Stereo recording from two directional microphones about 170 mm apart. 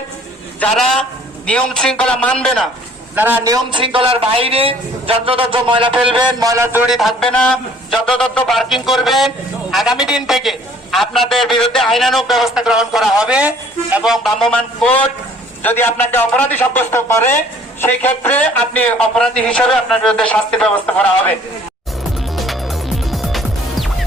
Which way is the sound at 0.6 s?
5° left (ahead or behind).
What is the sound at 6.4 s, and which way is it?
A man's voice, 15° right (ahead or behind).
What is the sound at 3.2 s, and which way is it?
A man's voice, 10° right (ahead or behind).